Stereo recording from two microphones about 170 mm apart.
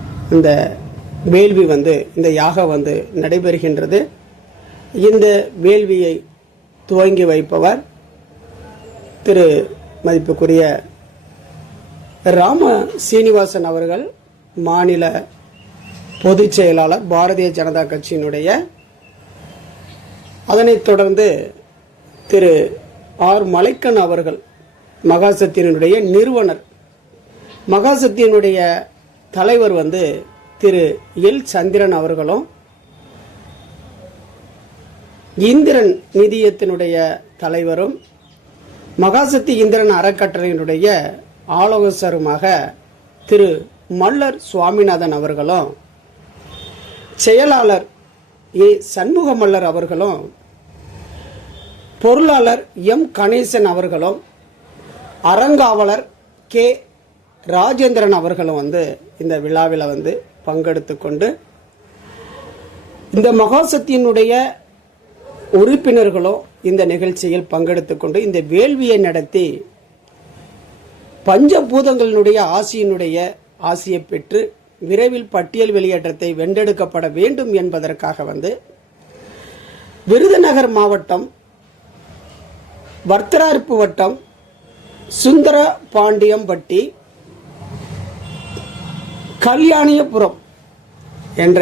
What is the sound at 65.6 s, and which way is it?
Speech, 40° right (ahead or behind).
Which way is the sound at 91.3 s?
40° right (ahead or behind).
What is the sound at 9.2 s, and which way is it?
A man's voice, 40° right (ahead or behind).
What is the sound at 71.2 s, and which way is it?
Speech, 35° right (ahead or behind).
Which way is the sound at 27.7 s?
40° right (ahead or behind).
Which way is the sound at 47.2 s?
45° right (ahead or behind).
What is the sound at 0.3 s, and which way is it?
A man's voice, 45° right (ahead or behind).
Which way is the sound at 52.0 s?
40° right (ahead or behind).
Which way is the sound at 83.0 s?
40° right (ahead or behind).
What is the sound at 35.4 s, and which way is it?
Speech, 40° right (ahead or behind).